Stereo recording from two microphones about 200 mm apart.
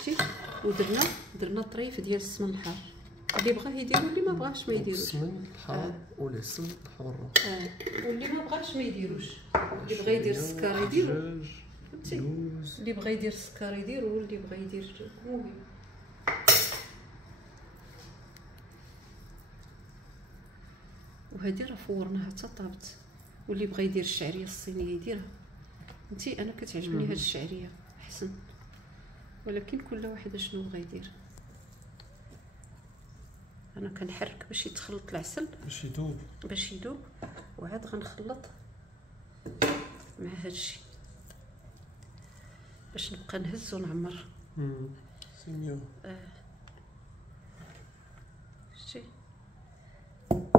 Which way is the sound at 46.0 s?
5° right (ahead or behind).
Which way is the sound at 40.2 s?
5° right (ahead or behind).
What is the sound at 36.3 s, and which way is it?
A woman's voice, 5° right (ahead or behind).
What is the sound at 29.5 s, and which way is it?
Speech, 50° right (ahead or behind).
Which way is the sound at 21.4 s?
50° right (ahead or behind).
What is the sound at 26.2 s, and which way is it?
Speech, 45° right (ahead or behind).